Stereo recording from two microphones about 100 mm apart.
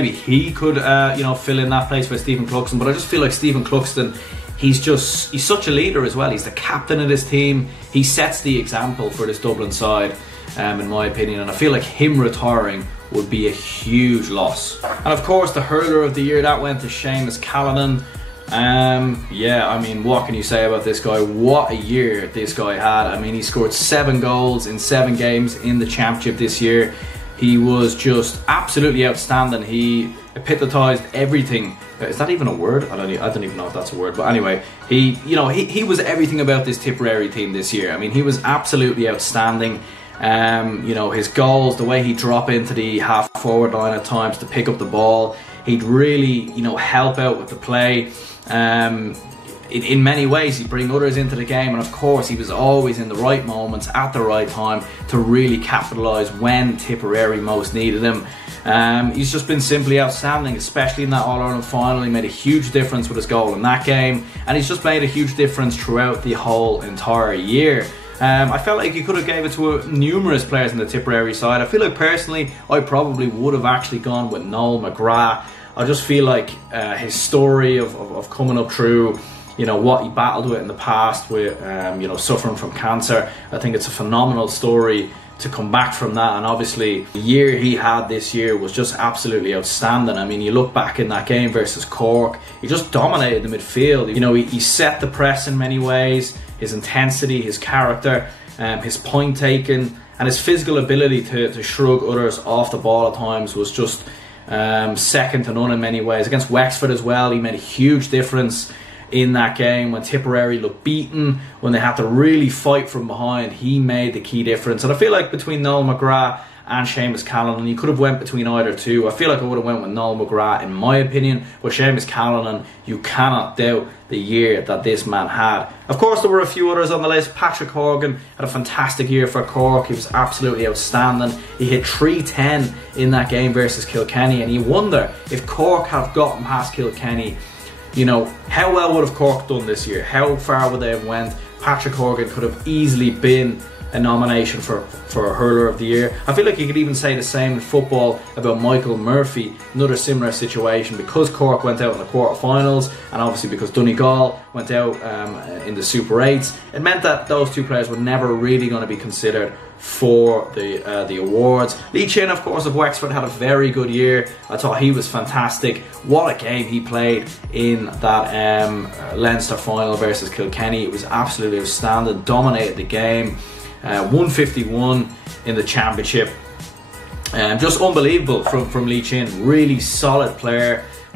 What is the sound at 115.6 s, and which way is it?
Speech, 15° right (ahead or behind).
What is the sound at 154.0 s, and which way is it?
Speech, centre (ahead or behind).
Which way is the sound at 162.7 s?
15° right (ahead or behind).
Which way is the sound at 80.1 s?
Centre (ahead or behind).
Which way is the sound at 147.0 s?
15° right (ahead or behind).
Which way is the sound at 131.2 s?
Centre (ahead or behind).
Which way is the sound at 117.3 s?
Centre (ahead or behind).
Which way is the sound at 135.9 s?
Centre (ahead or behind).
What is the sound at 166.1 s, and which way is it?
Speech, centre (ahead or behind).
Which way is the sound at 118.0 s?
10° right (ahead or behind).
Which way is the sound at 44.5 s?
5° right (ahead or behind).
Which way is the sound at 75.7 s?
10° right (ahead or behind).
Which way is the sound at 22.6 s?
10° right (ahead or behind).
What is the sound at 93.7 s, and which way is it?
Speech, 10° right (ahead or behind).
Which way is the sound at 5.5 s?
15° right (ahead or behind).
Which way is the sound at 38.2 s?
15° right (ahead or behind).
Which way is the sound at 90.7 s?
5° right (ahead or behind).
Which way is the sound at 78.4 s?
15° right (ahead or behind).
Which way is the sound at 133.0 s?
10° right (ahead or behind).